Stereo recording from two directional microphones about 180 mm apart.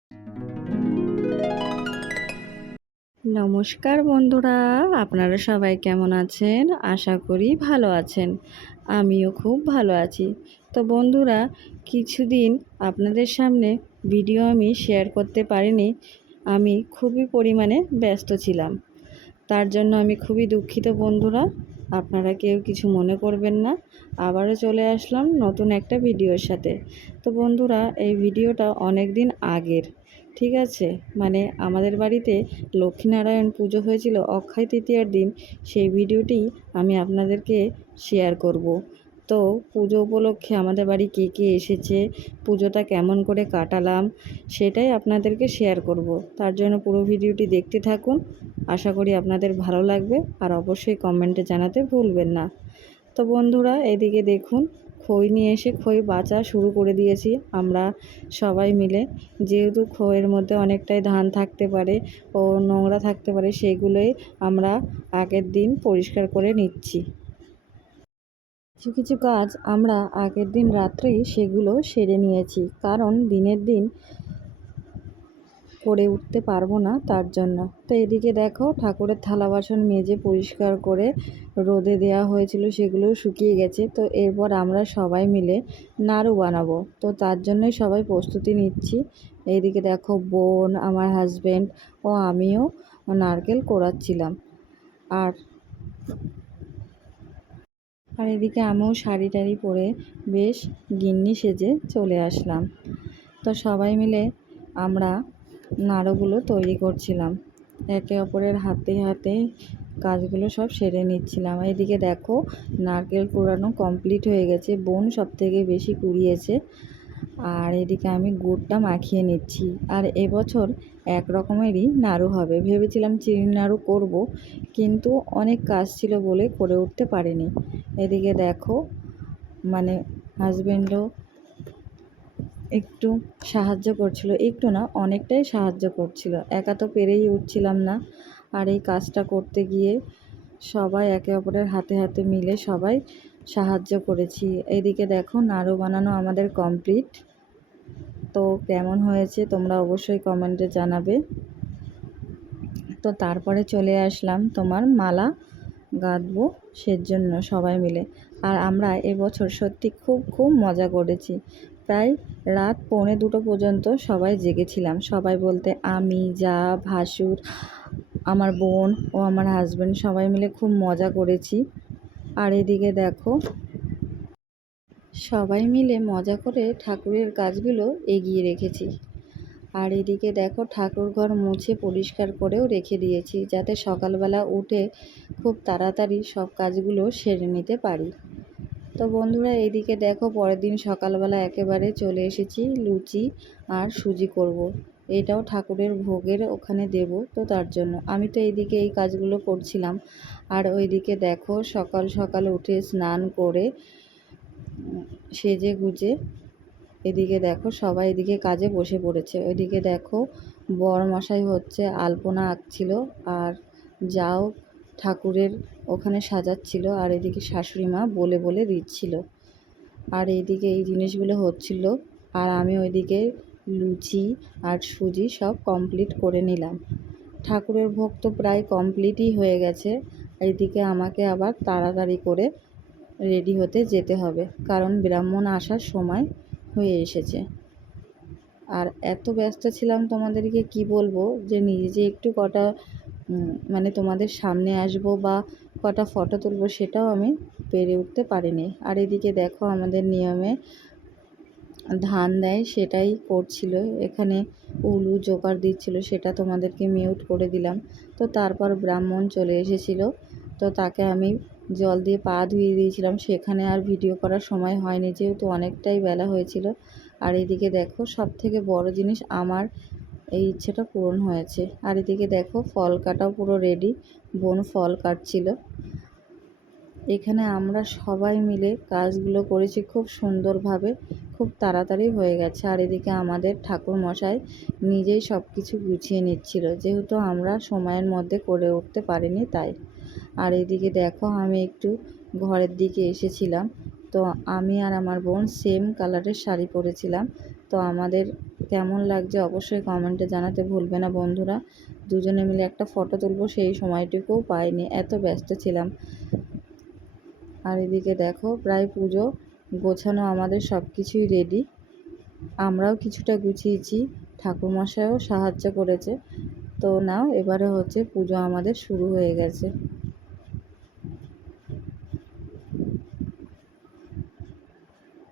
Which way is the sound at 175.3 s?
30° right (ahead or behind).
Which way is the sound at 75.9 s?
30° right (ahead or behind).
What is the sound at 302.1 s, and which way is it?
Speech, 20° right (ahead or behind).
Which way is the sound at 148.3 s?
30° right (ahead or behind).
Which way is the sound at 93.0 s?
25° right (ahead or behind).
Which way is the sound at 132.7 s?
30° right (ahead or behind).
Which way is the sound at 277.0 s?
25° right (ahead or behind).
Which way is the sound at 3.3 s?
45° right (ahead or behind).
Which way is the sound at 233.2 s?
30° right (ahead or behind).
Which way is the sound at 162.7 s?
30° right (ahead or behind).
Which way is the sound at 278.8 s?
25° right (ahead or behind).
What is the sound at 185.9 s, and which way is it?
A woman's voice, 25° right (ahead or behind).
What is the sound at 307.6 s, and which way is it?
Speech, 20° right (ahead or behind).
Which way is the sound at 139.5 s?
30° right (ahead or behind).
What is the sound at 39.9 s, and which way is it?
Speech, 40° right (ahead or behind).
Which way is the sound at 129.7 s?
30° right (ahead or behind).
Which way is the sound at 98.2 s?
30° right (ahead or behind).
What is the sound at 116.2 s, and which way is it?
A woman's voice, 30° right (ahead or behind).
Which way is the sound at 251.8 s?
25° right (ahead or behind).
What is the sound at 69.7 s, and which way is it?
A woman's voice, 30° right (ahead or behind).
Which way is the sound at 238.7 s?
25° right (ahead or behind).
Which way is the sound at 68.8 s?
30° right (ahead or behind).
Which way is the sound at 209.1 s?
30° right (ahead or behind).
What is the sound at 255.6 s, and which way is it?
Speech, 25° right (ahead or behind).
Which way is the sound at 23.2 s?
40° right (ahead or behind).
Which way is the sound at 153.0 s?
30° right (ahead or behind).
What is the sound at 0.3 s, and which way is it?
Harp, centre (ahead or behind).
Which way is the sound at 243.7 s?
25° right (ahead or behind).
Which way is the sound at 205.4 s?
30° right (ahead or behind).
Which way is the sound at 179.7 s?
30° right (ahead or behind).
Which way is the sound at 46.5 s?
40° right (ahead or behind).